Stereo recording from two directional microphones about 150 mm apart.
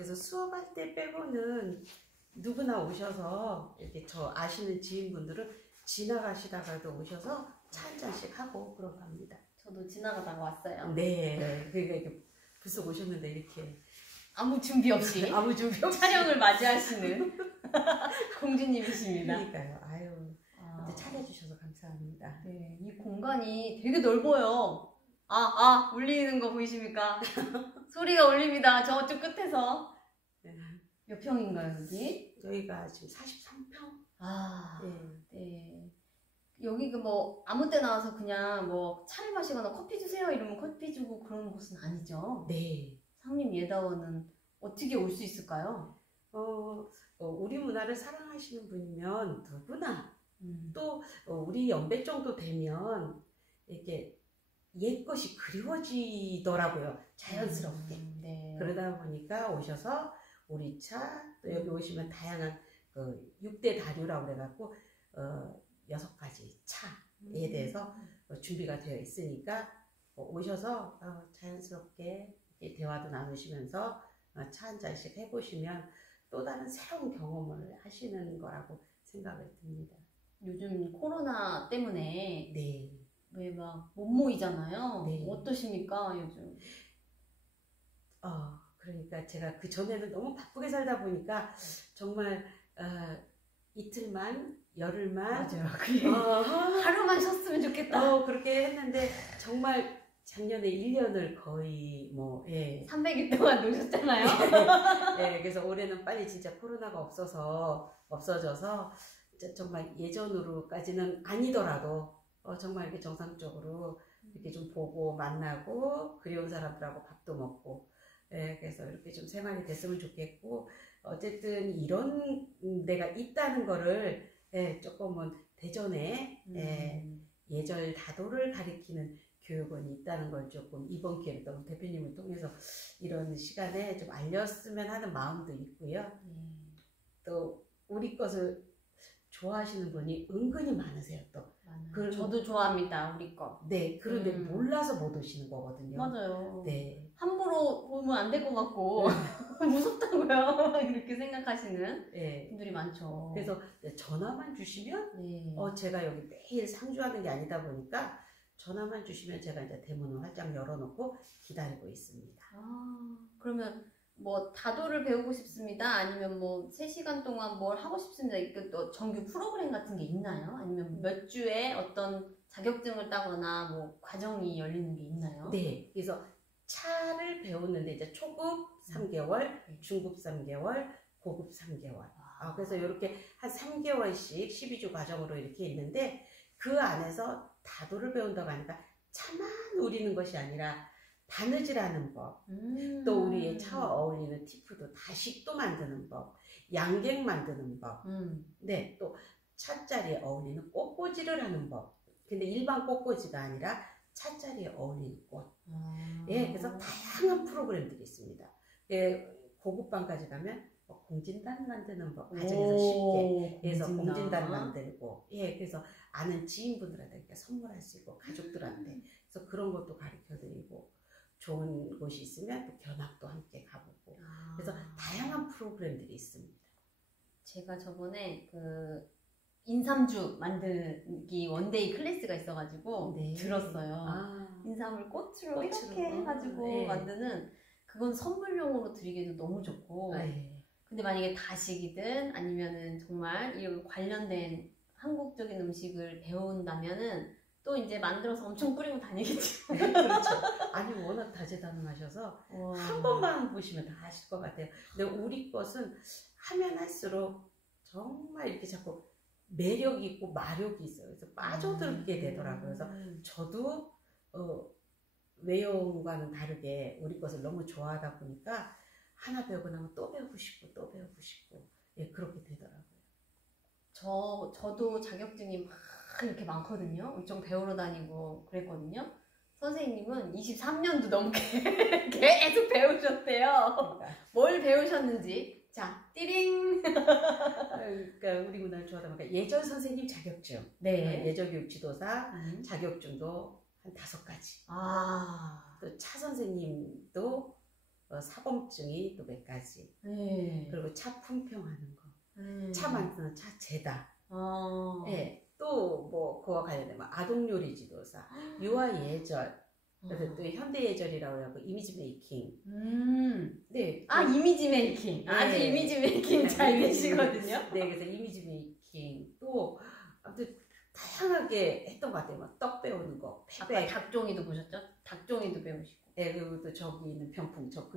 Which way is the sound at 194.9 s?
15° right (ahead or behind).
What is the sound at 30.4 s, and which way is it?
Speech, 20° right (ahead or behind).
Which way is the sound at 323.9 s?
5° left (ahead or behind).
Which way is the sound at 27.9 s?
10° left (ahead or behind).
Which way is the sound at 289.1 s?
15° right (ahead or behind).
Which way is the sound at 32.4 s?
20° right (ahead or behind).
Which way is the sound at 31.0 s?
5° left (ahead or behind).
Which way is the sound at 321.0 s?
15° right (ahead or behind).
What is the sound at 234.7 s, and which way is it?
A woman's voice, 5° left (ahead or behind).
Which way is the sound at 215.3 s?
15° right (ahead or behind).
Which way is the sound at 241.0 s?
5° left (ahead or behind).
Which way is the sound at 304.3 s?
5° left (ahead or behind).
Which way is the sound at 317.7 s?
20° right (ahead or behind).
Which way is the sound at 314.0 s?
5° left (ahead or behind).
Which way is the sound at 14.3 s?
Centre (ahead or behind).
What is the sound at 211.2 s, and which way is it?
Speech, 15° right (ahead or behind).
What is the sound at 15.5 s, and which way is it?
Speech, 15° right (ahead or behind).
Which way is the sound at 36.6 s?
5° left (ahead or behind).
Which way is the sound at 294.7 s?
5° left (ahead or behind).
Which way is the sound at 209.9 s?
15° right (ahead or behind).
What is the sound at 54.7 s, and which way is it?
Speech, 15° right (ahead or behind).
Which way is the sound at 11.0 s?
15° right (ahead or behind).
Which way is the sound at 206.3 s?
20° right (ahead or behind).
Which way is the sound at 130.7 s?
15° right (ahead or behind).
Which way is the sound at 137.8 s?
15° right (ahead or behind).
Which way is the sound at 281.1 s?
5° left (ahead or behind).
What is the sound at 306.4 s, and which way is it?
A woman's voice, 20° right (ahead or behind).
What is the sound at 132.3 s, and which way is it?
Speech, 15° right (ahead or behind).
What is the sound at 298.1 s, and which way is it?
Speech, 15° right (ahead or behind).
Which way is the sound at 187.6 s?
15° right (ahead or behind).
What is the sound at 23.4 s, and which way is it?
A woman's voice, 10° left (ahead or behind).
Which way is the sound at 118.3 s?
15° right (ahead or behind).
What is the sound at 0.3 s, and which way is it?
Speech, 20° right (ahead or behind).